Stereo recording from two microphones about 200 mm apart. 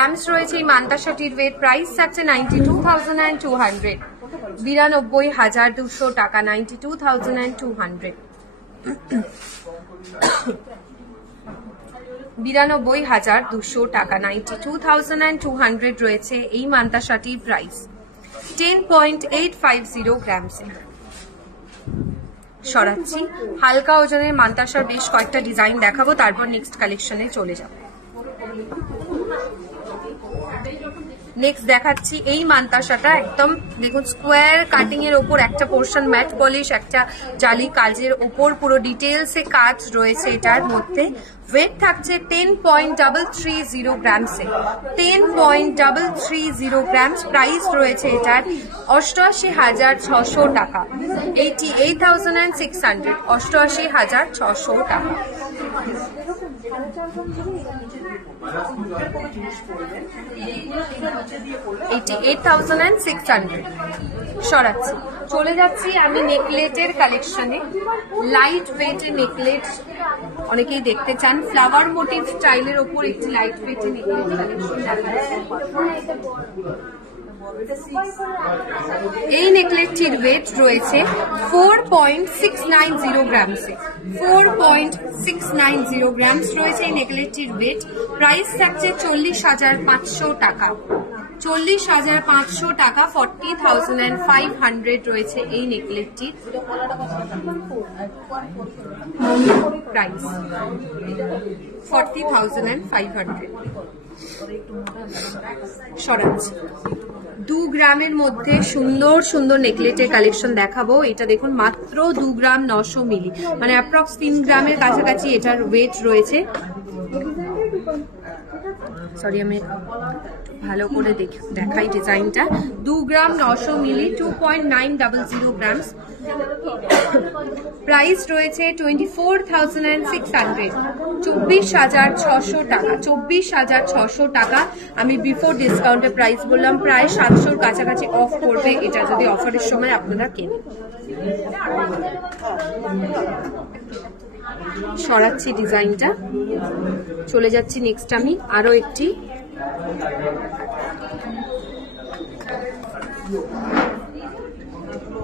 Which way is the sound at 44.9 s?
60° right (ahead or behind).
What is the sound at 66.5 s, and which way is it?
A woman's voice, 50° right (ahead or behind).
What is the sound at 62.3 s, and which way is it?
A woman's voice, 60° right (ahead or behind).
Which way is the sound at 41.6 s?
60° right (ahead or behind).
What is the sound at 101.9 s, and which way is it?
A woman's voice, 40° right (ahead or behind).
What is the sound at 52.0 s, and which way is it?
A woman's voice, 60° right (ahead or behind).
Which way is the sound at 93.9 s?
50° right (ahead or behind).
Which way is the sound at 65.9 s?
45° right (ahead or behind).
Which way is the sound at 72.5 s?
50° right (ahead or behind).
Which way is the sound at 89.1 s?
40° right (ahead or behind).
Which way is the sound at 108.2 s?
50° right (ahead or behind).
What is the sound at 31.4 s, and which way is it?
A woman's voice, 60° right (ahead or behind).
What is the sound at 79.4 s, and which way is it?
A woman's voice, 45° right (ahead or behind).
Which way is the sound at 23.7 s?
60° right (ahead or behind).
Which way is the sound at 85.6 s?
35° right (ahead or behind).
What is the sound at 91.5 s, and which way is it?
A woman's voice, 35° right (ahead or behind).